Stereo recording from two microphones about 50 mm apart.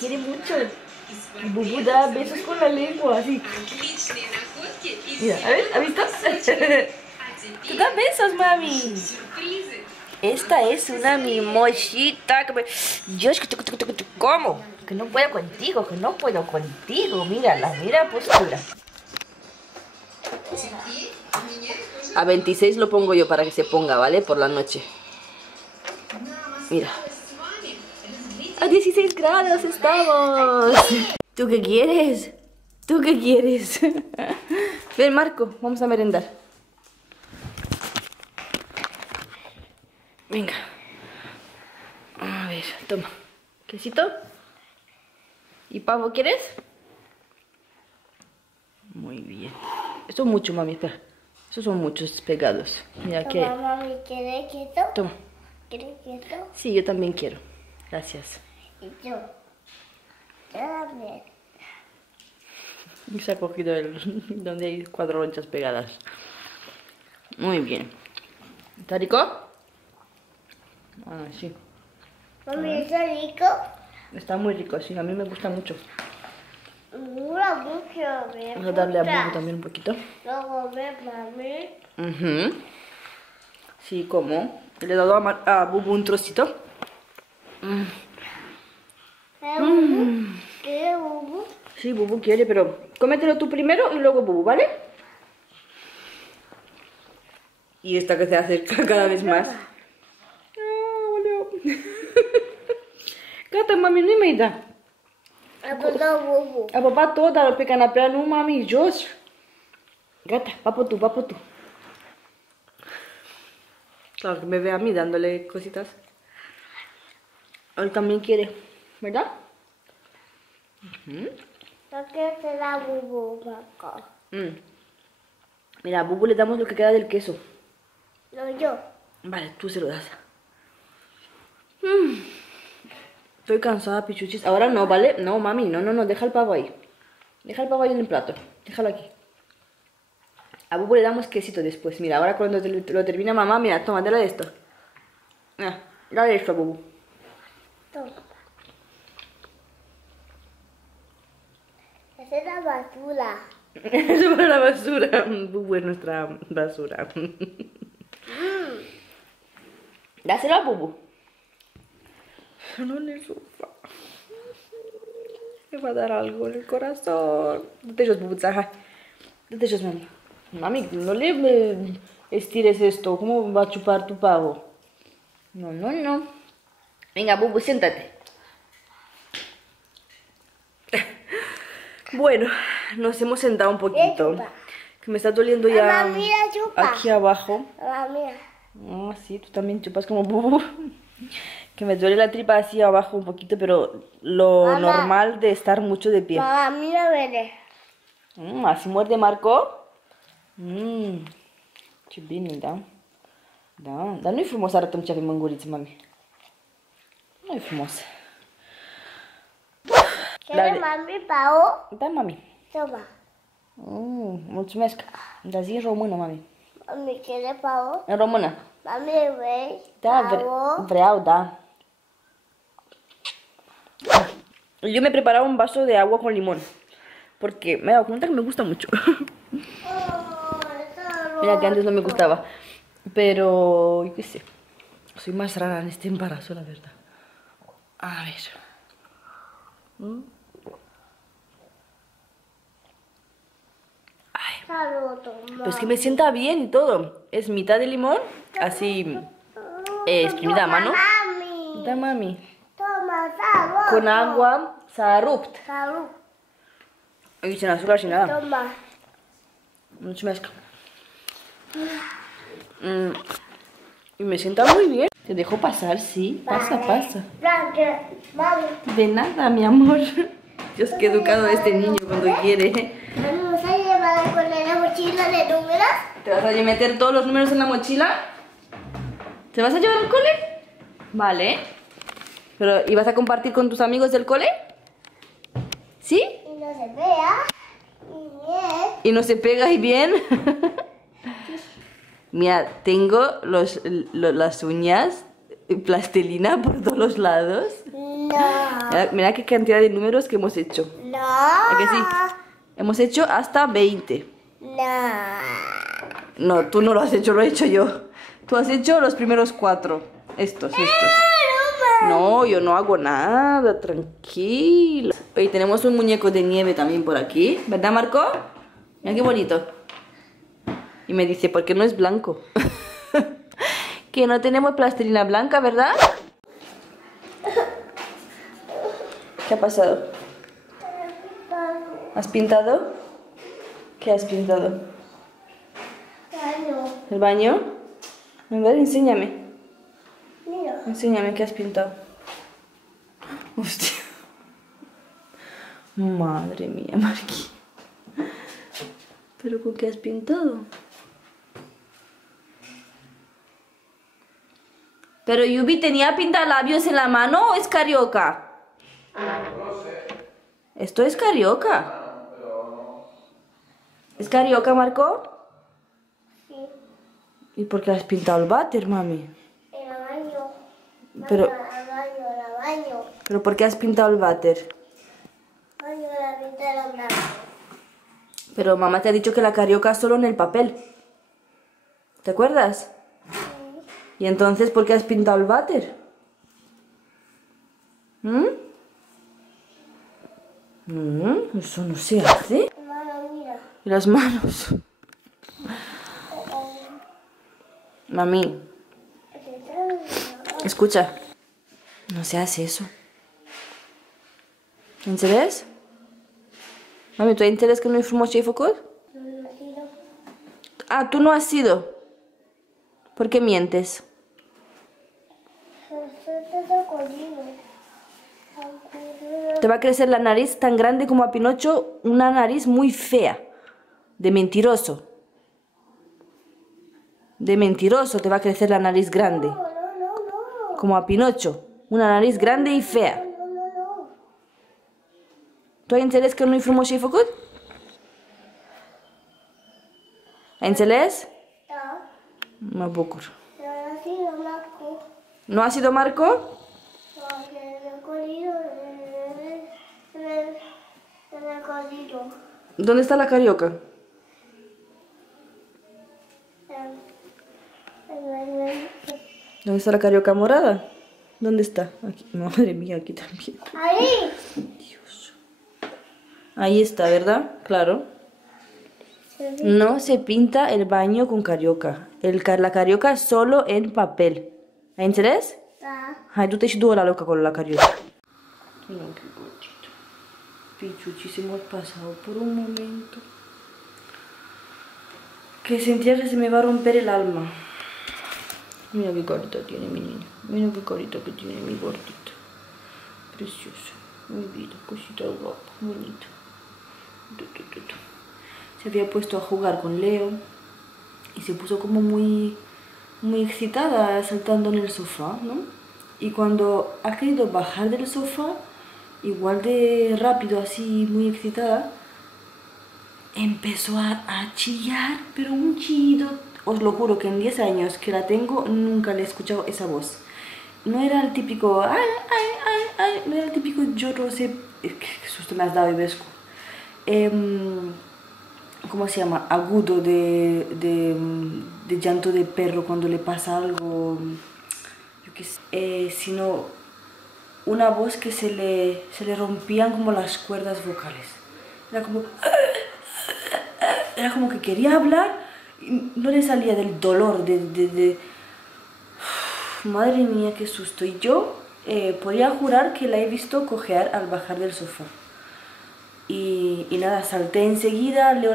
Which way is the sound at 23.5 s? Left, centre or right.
Right.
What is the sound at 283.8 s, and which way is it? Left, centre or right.
A woman's voice, centre.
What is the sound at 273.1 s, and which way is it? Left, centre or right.
Child singing, right.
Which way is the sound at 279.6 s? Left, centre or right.
Left.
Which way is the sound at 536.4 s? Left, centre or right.
Right.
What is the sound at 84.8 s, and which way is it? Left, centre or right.
Speech, centre.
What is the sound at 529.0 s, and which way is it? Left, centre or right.
Mantra, centre.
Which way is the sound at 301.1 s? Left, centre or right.
Centre.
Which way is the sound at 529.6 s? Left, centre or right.
Right.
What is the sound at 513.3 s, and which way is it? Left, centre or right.
Mantra, centre.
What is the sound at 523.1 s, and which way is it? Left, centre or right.
Mantra, centre.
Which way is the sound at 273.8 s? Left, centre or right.
Right.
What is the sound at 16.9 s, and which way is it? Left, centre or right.
Speech, left.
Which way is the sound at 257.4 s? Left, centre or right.
Centre.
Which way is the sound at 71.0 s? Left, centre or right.
Right.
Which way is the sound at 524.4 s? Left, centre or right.
Centre.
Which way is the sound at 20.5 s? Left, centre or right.
Right.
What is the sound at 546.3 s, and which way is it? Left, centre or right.
Speech, centre.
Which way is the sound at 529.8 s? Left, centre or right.
Centre.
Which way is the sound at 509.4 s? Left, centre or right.
Centre.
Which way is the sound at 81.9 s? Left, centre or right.
Centre.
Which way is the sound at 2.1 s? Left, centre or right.
Centre.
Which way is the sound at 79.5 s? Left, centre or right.
Centre.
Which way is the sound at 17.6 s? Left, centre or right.
Centre.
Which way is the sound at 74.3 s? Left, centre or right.
Centre.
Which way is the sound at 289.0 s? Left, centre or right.
Centre.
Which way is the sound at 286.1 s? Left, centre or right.
Centre.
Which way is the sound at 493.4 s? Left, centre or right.
Centre.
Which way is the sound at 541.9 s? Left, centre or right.
Centre.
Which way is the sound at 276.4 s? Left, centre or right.
Centre.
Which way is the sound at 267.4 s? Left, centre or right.
Centre.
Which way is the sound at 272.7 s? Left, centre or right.
Right.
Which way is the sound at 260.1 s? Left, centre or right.
Centre.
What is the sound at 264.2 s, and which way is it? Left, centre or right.
A child's voice, centre.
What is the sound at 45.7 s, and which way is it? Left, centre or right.
Speech, right.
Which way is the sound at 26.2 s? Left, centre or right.
Right.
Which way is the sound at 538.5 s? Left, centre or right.
Centre.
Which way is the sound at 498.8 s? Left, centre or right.
Centre.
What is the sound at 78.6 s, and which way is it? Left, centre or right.
A woman's voice, centre.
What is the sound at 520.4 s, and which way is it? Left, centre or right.
A woman's voice, centre.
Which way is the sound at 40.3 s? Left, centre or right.
Centre.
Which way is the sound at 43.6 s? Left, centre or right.
Right.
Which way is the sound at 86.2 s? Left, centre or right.
Centre.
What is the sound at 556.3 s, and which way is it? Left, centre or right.
Speech, centre.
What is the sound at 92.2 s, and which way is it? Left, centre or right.
Speech, centre.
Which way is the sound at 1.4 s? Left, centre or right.
Centre.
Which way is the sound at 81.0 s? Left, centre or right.
Centre.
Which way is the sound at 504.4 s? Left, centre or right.
Centre.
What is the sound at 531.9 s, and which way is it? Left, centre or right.
Speech, centre.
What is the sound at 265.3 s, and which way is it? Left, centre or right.
Speech, centre.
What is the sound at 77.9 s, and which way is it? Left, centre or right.
A child's voice, centre.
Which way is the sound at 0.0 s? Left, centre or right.
Centre.